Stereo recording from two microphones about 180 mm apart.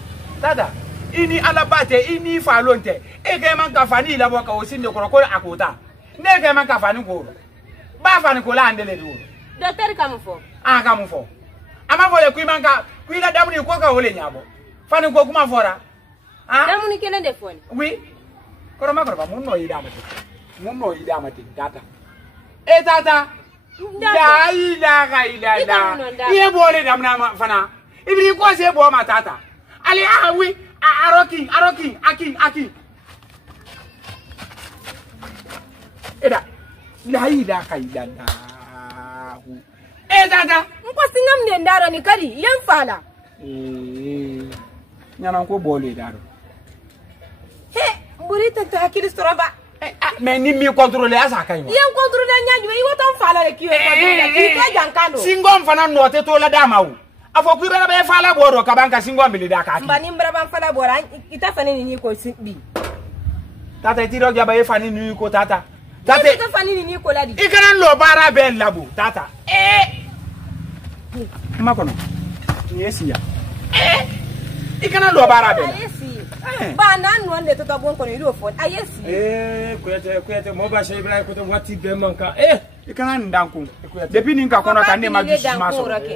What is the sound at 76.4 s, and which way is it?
A man's voice, 5° left (ahead or behind).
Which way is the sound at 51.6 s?
15° right (ahead or behind).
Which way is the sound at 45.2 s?
5° right (ahead or behind).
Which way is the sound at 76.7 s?
15° right (ahead or behind).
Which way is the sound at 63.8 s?
Centre (ahead or behind).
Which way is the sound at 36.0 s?
Centre (ahead or behind).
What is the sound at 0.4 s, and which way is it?
A man's voice, 5° left (ahead or behind).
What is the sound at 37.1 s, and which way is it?
Speech, 5° right (ahead or behind).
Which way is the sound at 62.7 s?
Centre (ahead or behind).